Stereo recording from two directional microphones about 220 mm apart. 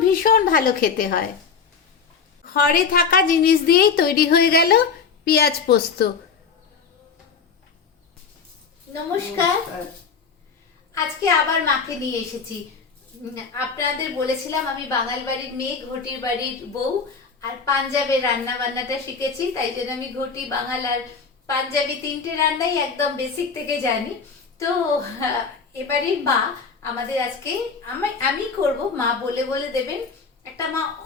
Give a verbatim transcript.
ভীষণ ভালো খেতে হয়। ঘরে থাকা জিনিস দিয়েই তৈরি হয়ে গেল পেঁয়াজ পোস্ত। নমস্কার, আজকে আবার মাকে নিয়ে এসেছি। আপনাদের বলেছিলাম আমি বাঙাল বাড়ির মেয়ে, ঘটির বাড়ির বউ, আর পাঞ্জাবের রান্না বান্নাটা শিখেছি, তাই জন্য আমি ঘটি, বাঙাল আর পাঞ্জাবি তিনটে রান্নাই একদম বেসিক থেকে জানি। তো এবারের মা আমাদের আজকে আমি আমি করব, মা বলে বলে দেবেন। একটা মা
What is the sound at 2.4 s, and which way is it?
A woman's voice, 40° left (ahead or behind).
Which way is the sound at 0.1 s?
40° left (ahead or behind).